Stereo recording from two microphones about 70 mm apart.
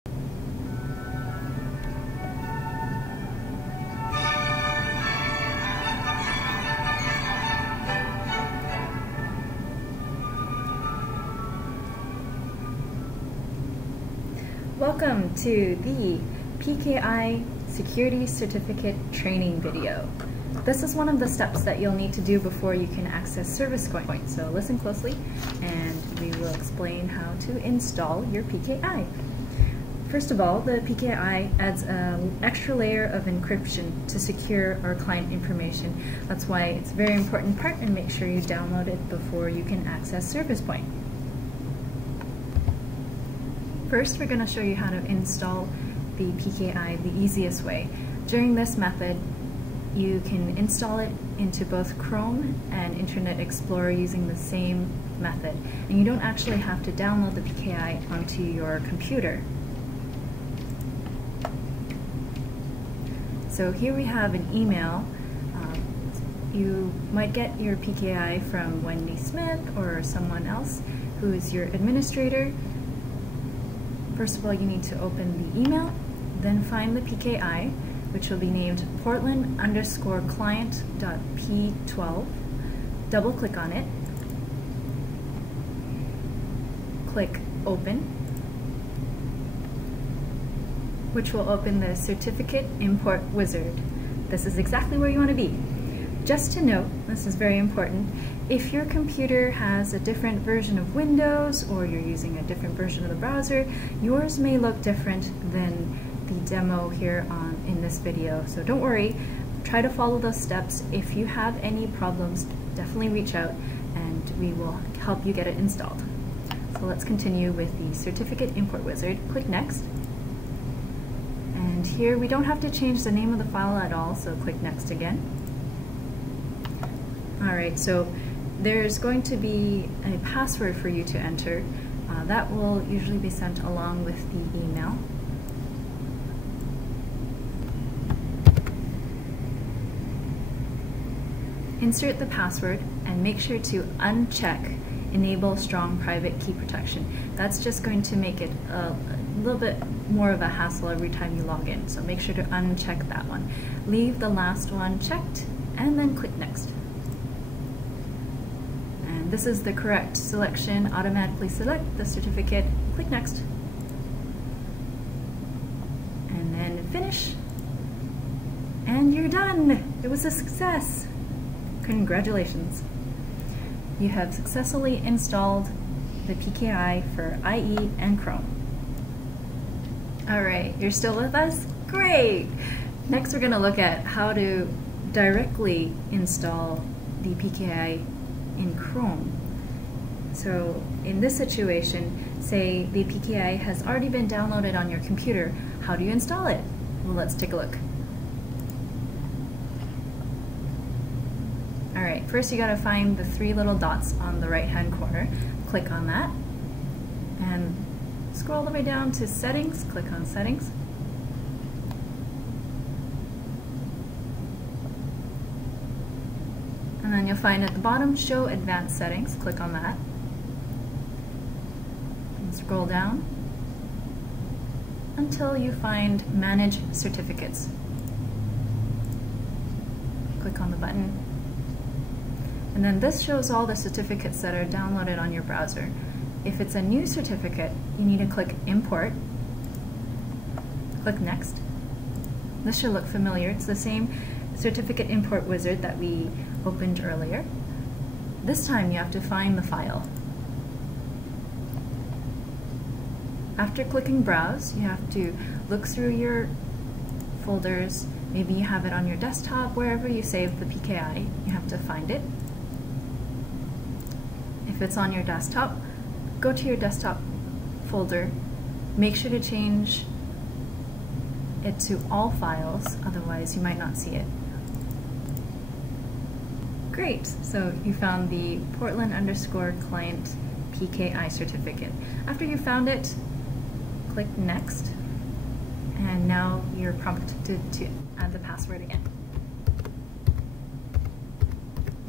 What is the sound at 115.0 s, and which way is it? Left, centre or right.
A woman's voice, left.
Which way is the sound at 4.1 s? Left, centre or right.
Left.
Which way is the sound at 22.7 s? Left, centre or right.
Left.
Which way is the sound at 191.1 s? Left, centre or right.
Left.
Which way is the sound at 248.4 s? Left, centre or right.
Left.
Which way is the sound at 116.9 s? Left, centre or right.
Left.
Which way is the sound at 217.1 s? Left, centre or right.
Left.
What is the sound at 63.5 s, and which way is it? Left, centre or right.
A woman's voice, left.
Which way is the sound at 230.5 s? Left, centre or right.
Left.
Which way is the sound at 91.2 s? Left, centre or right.
Left.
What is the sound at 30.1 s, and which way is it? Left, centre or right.
A woman's voice, left.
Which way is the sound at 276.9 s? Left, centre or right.
Left.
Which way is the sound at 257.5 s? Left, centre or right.
Left.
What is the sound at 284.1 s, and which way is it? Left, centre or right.
A woman's voice, left.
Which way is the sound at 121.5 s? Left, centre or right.
Left.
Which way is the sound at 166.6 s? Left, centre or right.
Left.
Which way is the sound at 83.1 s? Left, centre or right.
Left.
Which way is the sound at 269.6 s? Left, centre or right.
Left.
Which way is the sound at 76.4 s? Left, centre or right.
Left.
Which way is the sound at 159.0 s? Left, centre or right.
Left.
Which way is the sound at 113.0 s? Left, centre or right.
Left.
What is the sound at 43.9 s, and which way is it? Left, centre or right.
A woman's voice, left.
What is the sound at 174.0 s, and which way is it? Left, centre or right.
A woman's voice, left.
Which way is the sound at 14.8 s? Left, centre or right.
Left.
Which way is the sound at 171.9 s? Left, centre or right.
Left.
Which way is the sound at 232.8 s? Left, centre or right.
Left.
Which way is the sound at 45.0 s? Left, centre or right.
Left.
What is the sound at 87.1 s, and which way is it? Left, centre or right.
A woman's voice, left.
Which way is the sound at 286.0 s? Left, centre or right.
Left.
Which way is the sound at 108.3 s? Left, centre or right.
Left.